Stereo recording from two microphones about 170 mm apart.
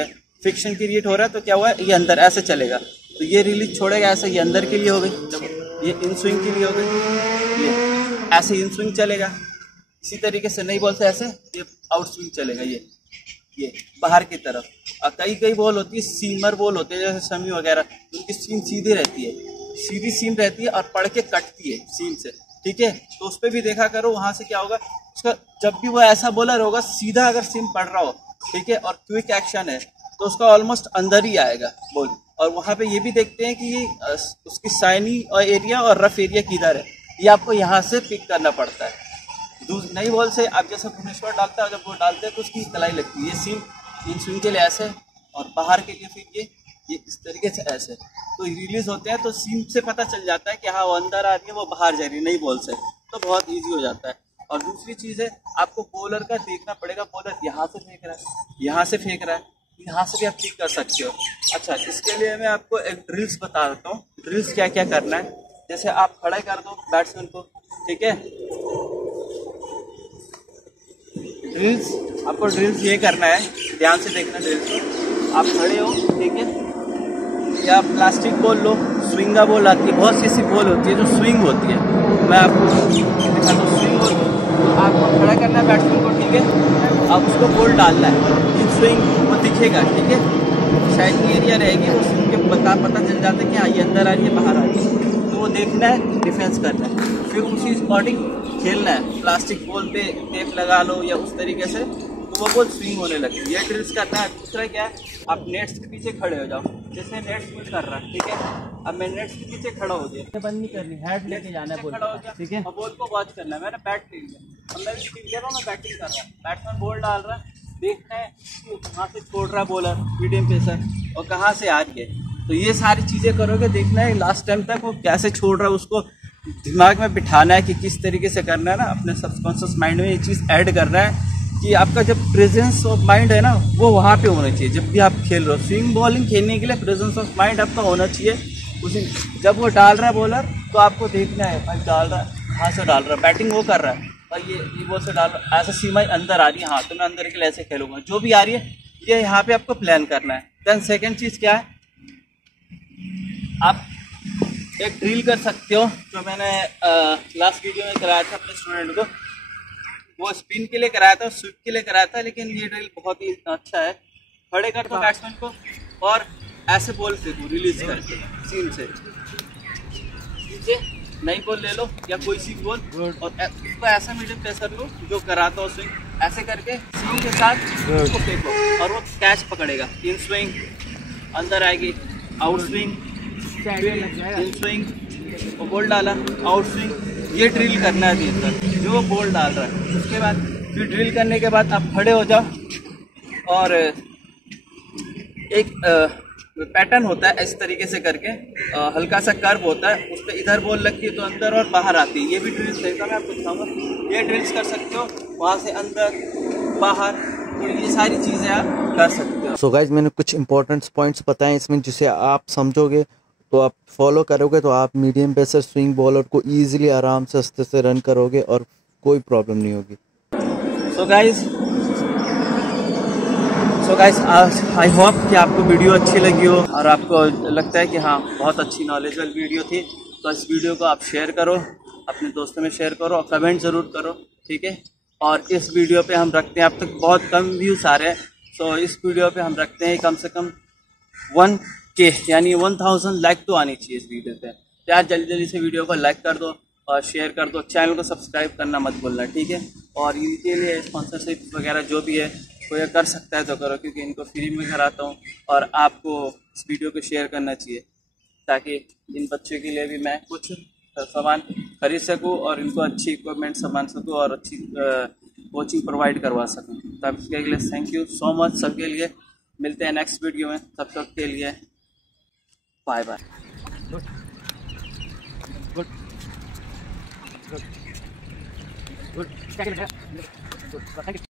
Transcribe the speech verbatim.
Fiction create हो रहा है तो क्या हुआ, ये अंदर ऐसे चलेगा तो ये रिलीज छोड़ेगा ऐसे, ये अंदर के लिए हो गई, देखो ये इन स्विंग के लिए हो गई, ये ऐसे इन स्विंग चलेगा। इसी तरीके से नहीं बोलते ऐसे, ये आउट स्विंग चलेगा, ये ये बाहर की तरफ। और कई कई बॉल होती है सीमर बॉल होते हैं जैसे शमी वगैरह, उनकी सीम सीधी रहती है, सीधी सीम रहती है और पड़ के कटती है सीम से, ठीक है। तो उस पर भी देखा करो, वहाँ से क्या होगा उसका, जब भी वो ऐसा बॉलर होगा सीधा अगर सीम पड़ रहा हो, ठीक है, और क्विक एक्शन है तो उसका ऑलमोस्ट अंदर ही आएगा बॉल। और वहाँ पे ये भी देखते हैं कि ये उसकी शाइनी एरिया और रफ एरिया किधर है, ये आपको यहाँ से पिक करना पड़ता है। नई बॉल से आप जैसे भुवनेश्वर डालता है, जब वो डालते हैं तो उसकी कलाई लगती है, ये सीम इन स्विंग के लिए ऐसे और बाहर के लिए फिर ये ये इस तरीके से ऐसे तो रिलीज होते हैं। तो सीम से पता चल जाता है कि हाँ वो अंदर आ रही है, वो बाहर जा रही है नई बॉल से, तो बहुत ईजी हो जाता है। और दूसरी चीज़ है आपको बॉलर का देखना पड़ेगा, बॉलर यहाँ से फेंक रहा है, यहाँ से फेंक रहा है, यहाँ से भी आप पिक कर सकते हो। अच्छा, इसके लिए मैं आपको एक ड्रिल्स बता देता हूँ, ड्रिल्स क्या क्या करना है। जैसे आप खड़ा कर दो बैट्समैन को, ठीक है, ड्रिल्स आपको ड्रिल्स ये करना है, ध्यान से देखना ड्रिल्स को। आप खड़े हो, ठीक है, या प्लास्टिक बॉल लो, स्विंगा बॉल आती है, बहुत सी ऐसी बॉल होती है जो स्विंग होती है, मैं आपको दिखा दूँ स्विंग बॉल। तो आपको खड़ा करना है बैट्समैन को, ठीक है, आप उसको बॉल डालना है, इन स्विंग वो दिखेगा, ठीक है, शाइनिंग एरिया रहेगी, वो स्विंग के पता पता चल जाता है कि हाँ ये अंदर आ रही है बाहर आ रही है, तो वो देखना है, डिफेंस करना है, फिर उसी अकॉर्डिंग खेलना है। प्लास्टिक बॉल पे टेप लगा लो या उस तरीके से, तो वो बॉल स्विंग होने लगती है, ये ड्रिल्स करना है। दूसरा क्या है, आप नेट्स के पीछे खड़े हो जाओ, जैसे नेट्स में कर रहा है, ठीक है, अब मैं नेट्स के पीछे खड़ा हो गया, बंद नहीं करनी, हेड लेके जाना है, खड़ा हो गया, ठीक है, और बॉल को वॉच करना है। मैंने बैट ले लिया, अब मैं भी खेल रहा हूँ, मैं बैटिंग कर रहा हूँ, बैट्समैन बॉल डाल रहा है, देखना है कि कहाँ से छोड़ रहा है बॉलर मीडियम पेसर और कहाँ से आ रही है, तो ये सारी चीज़ें करोगे, देखना है लास्ट टाइम तक वो कैसे छोड़ रहा है, उसको दिमाग में बिठाना है कि किस तरीके से करना है ना, अपने सबकॉन्शियस माइंड में ये चीज़ ऐड करना है कि आपका जब प्रेजेंस ऑफ माइंड है ना वो वहाँ पे होना चाहिए। जब भी आप खेल रहे हो स्विंग बॉलिंग खेलने के लिए प्रेजेंस ऑफ माइंड आपका होना चाहिए। उसी जब वो डाल रहा है बॉलर तो आपको देखना है भाई डाल रहा है, कहाँ से डाल रहा है, बैटिंग वो कर रहा है भाई ये ये बॉल से डाल रहा है, ऐसा सीमा अंदर आ रही है, हाँ तो मैं अंदर के लिए ऐसे खेलूँगा, जो भी आ रही है ये यहाँ पर आपको प्लान करना है। देन सेकेंड चीज़ क्या है, आप एक ड्रिल कर सकते हो जो मैंने लास्ट वीडियो में कराया था अपने स्टूडेंट को, वो स्पिन के लिए कराया था, स्विप के लिए कराया था, लेकिन ये ड्रिल बहुत ही अच्छा है। खड़े कर दो बैट्समैन को और ऐसे बॉल फेंको रिलीज करके सीम से नीचे, नई बॉल ले लो या कोई सी बॉल और उसको ऐसा मीडियम प्रेशर लो जो कराता हो स्विंग, ऐसे करके सीम के साथ उसको फेंको और वो कैच पकड़ेगा। इन स्विंग अंदर आएगी, आउट स्विंग इन स्विंग, वो बॉल डाला आउट स्विंग, ये ड्रिल करना है दिन तक जो बॉल डाल रहा है। उसके बाद फिर ड्रिल करने के बाद आप खड़े हो जाओ और एक पैटर्न होता है इस तरीके से करके, आ, हल्का सा कर्व होता है, उस पर इधर बॉल लगती है तो अंदर और बाहर आती है। ये भी ड्रिल्स देखा मैं आपको दिखाऊंगा, ये ड्रिल्स कर सकते हो, वहाँ से अंदर बाहर, तो ये सारी चीज़ें आप कर सकते हो। सो गाइज मैंने कुछ इंपॉर्टेंट पॉइंट्स बताए इसमें, जिसे आप समझोगे तो आप फॉलो करोगे तो आप मीडियम पेसर स्विंग बॉलर को ईजिली आराम से आस्ते से रन करोगे और कोई प्रॉब्लम नहीं होगी। So guys so guys I hope कि आपको वीडियो अच्छी लगी हो और आपको लगता है कि हाँ बहुत अच्छी नॉलेजेबल वीडियो थी, तो इस वीडियो को आप शेयर करो, अपने दोस्तों में शेयर करो और कमेंट ज़रूर करो, ठीक है। और इस वीडियो पे हम रखते हैं, अब तक बहुत कम व्यूज़ आ रहे हैं, सो इस वीडियो पे हम रखते हैं कम से कम वन के यानी वन थाउजेंड लाइक तो आनी चाहिए इस वीडियो पे। तो यार जल्दी जल्दी से वीडियो को लाइक कर दो और शेयर कर दो, चैनल को सब्सक्राइब करना मत भूलना, ठीक है। और इनके लिए स्पॉन्सरशिप वगैरह जो भी है कोई कर सकता है तो करो, क्योंकि इनको फ्री में कराता हूँ और आपको इस वीडियो को शेयर करना चाहिए ताकि इन बच्चों के लिए भी मैं कुछ सामान खरीद सकूँ और इनको अच्छी इक्विपमेंट सामान सकूँ और अच्छी कोचिंग प्रोवाइड करवा सकूँ। तब इसके लिए थैंक यू सो मच सबके लिए, मिलते हैं नेक्स्ट वीडियो में, तब तक के लिए bye bye. Good good good good good thank you.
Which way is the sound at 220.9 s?
5° right (ahead or behind).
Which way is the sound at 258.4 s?
10° left (ahead or behind).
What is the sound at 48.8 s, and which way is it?
A man's voice, 5° left (ahead or behind).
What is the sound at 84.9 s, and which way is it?
Speech, 25° left (ahead or behind).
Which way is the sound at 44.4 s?
5° left (ahead or behind).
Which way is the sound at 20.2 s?
5° left (ahead or behind).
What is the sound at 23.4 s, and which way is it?
A man's voice, 5° left (ahead or behind).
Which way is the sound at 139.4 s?
Centre (ahead or behind).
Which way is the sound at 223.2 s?
5° left (ahead or behind).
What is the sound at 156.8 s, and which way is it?
Speech, 15° right (ahead or behind).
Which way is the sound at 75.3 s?
Centre (ahead or behind).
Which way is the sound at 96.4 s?
15° left (ahead or behind).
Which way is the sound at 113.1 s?
5° left (ahead or behind).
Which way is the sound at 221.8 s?
Centre (ahead or behind).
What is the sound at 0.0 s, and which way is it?
Speech, 10° left (ahead or behind).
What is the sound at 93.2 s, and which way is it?
Speech, 5° left (ahead or behind).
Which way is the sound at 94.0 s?
5° left (ahead or behind).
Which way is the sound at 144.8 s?
15° left (ahead or behind).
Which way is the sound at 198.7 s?
5° right (ahead or behind).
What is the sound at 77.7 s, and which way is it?
Speech, 10° left (ahead or behind).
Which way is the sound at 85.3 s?
Centre (ahead or behind).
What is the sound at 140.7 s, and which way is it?
A man's voice, 10° left (ahead or behind).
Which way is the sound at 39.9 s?
Centre (ahead or behind).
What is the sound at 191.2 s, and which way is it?
A man's voice, 10° left (ahead or behind).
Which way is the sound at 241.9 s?
10° left (ahead or behind).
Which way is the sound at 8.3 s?
10° left (ahead or behind).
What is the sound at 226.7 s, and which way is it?
A man's voice, 10° left (ahead or behind).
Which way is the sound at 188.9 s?
Centre (ahead or behind).